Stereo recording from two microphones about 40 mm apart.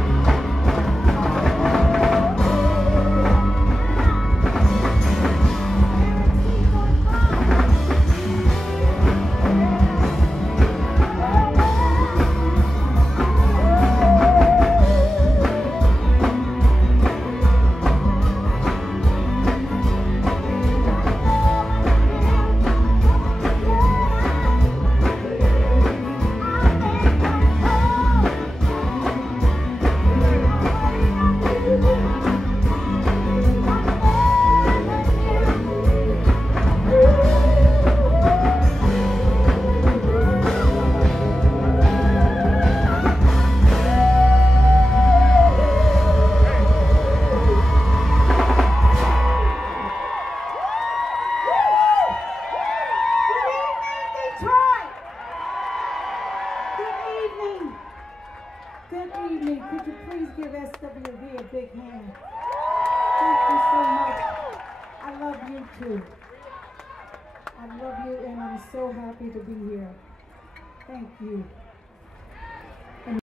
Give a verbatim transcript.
To be here. Thank you.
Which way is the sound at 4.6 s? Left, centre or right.
Centre.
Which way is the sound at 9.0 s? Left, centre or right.
Centre.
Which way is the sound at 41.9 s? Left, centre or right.
Centre.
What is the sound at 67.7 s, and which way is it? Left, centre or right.
Speech, centre.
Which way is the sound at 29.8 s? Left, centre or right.
Centre.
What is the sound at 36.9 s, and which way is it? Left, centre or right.
Music, centre.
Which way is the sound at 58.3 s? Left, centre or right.
Centre.